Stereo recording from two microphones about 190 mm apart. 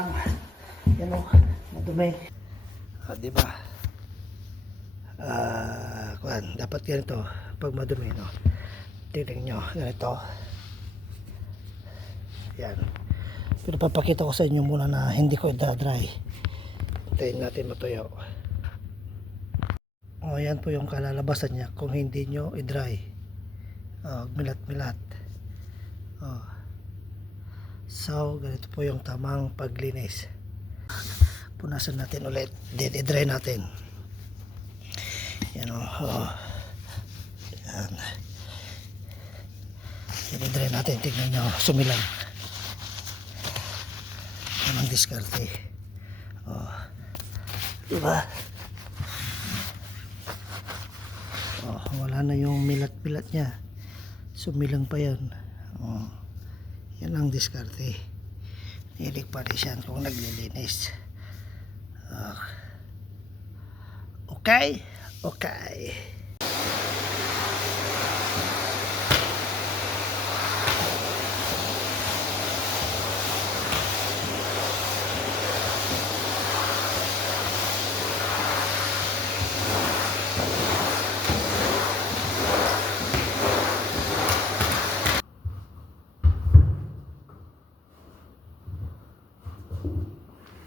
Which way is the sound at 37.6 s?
Centre (ahead or behind).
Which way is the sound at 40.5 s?
Centre (ahead or behind).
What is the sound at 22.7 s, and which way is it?
Speech, centre (ahead or behind).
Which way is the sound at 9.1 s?
10° right (ahead or behind).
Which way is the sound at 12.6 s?
15° right (ahead or behind).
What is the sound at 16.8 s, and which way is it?
Speech, 10° right (ahead or behind).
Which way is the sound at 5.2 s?
10° right (ahead or behind).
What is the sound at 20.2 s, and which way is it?
Speech, 5° right (ahead or behind).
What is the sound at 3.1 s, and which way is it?
Speech, 5° left (ahead or behind).